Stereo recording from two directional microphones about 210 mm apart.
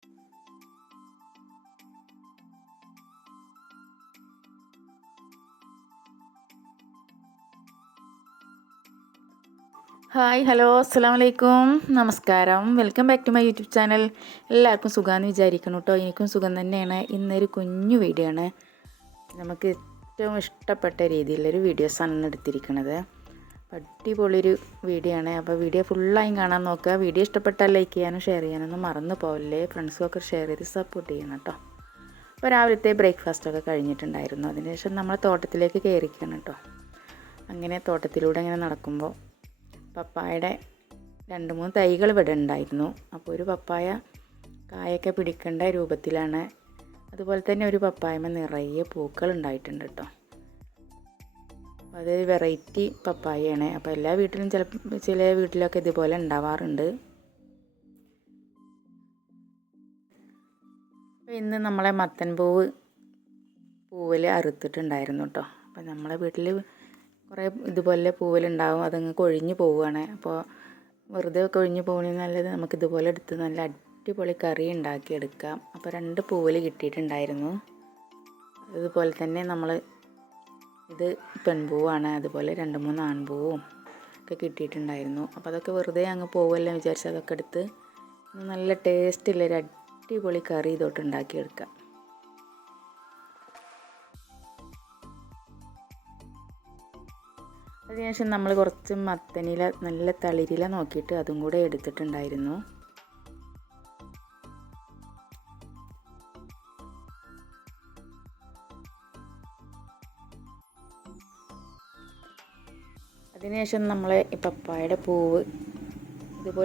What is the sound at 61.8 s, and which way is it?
Speech, 5° right (ahead or behind).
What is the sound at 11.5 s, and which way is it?
Speech, 5° right (ahead or behind).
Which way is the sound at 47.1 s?
10° right (ahead or behind).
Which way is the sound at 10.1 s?
20° right (ahead or behind).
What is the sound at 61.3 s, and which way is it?
Music, 5° right (ahead or behind).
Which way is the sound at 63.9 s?
10° right (ahead or behind).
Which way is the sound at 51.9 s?
15° right (ahead or behind).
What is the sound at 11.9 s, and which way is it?
Speech, 15° right (ahead or behind).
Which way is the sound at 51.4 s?
Centre (ahead or behind).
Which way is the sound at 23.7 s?
15° right (ahead or behind).